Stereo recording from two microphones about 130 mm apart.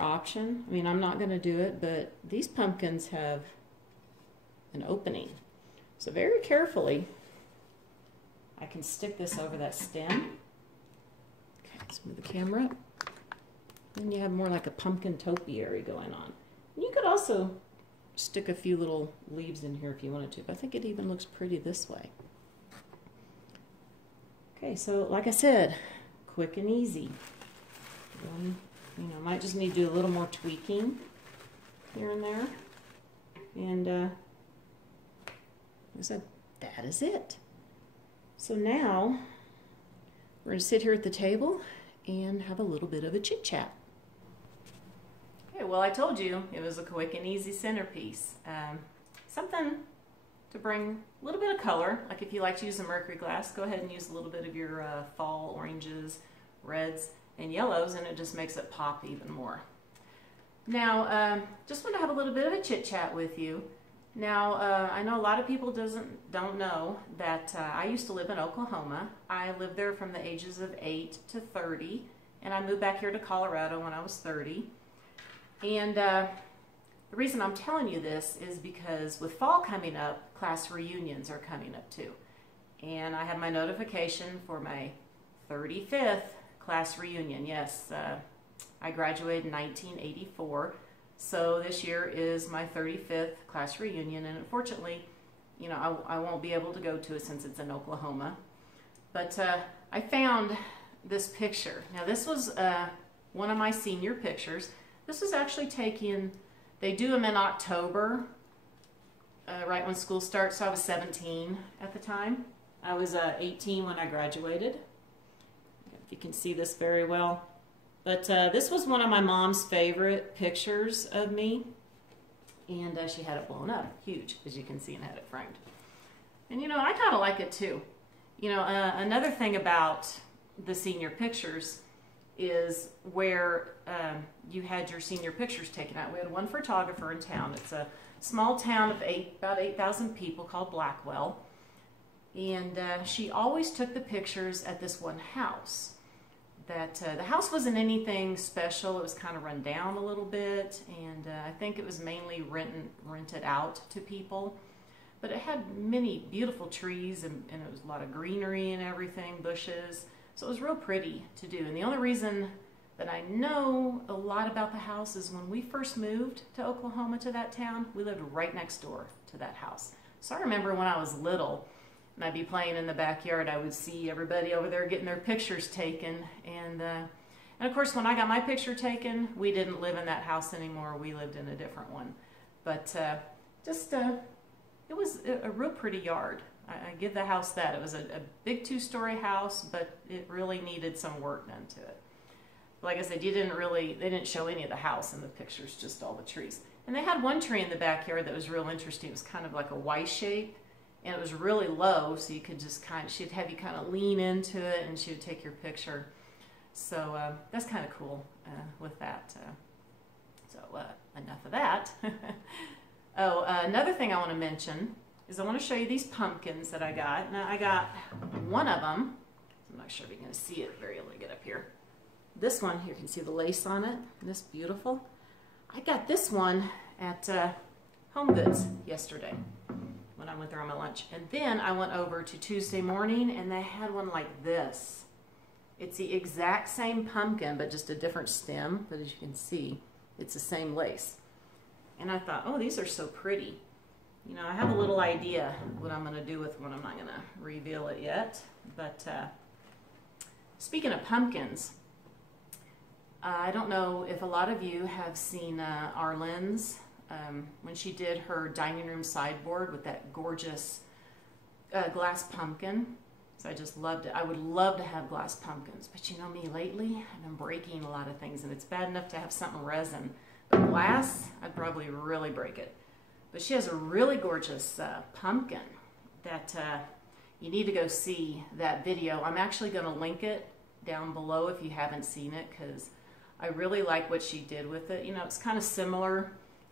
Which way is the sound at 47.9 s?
10° left (ahead or behind).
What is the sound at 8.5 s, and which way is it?
Speech, 50° left (ahead or behind).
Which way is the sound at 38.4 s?
65° left (ahead or behind).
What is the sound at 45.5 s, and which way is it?
Speech, 10° left (ahead or behind).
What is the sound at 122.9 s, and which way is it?
Speech, 25° left (ahead or behind).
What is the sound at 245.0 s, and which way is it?
A woman's voice, 10° left (ahead or behind).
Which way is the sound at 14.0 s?
90° left.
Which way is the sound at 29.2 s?
50° left (ahead or behind).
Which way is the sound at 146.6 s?
10° left (ahead or behind).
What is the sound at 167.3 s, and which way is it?
A woman's voice, 10° left (ahead or behind).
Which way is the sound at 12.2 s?
90° left.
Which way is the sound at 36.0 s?
75° left (ahead or behind).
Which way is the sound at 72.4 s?
10° left (ahead or behind).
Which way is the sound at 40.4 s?
75° left (ahead or behind).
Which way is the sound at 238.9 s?
25° left (ahead or behind).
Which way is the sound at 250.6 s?
5° left (ahead or behind).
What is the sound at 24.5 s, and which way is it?
A woman's voice, 60° left (ahead or behind).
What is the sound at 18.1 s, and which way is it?
Speech, 70° left (ahead or behind).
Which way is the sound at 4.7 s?
60° left (ahead or behind).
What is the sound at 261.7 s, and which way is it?
A woman's voice, 10° left (ahead or behind).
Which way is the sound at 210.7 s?
10° left (ahead or behind).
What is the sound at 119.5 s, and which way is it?
Speech, 50° left (ahead or behind).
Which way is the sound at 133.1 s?
10° left (ahead or behind).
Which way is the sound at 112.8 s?
25° left (ahead or behind).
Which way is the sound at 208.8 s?
10° left (ahead or behind).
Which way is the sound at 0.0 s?
60° left (ahead or behind).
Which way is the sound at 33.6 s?
45° left (ahead or behind).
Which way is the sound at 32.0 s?
40° left (ahead or behind).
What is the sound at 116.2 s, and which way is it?
Speech, 50° left (ahead or behind).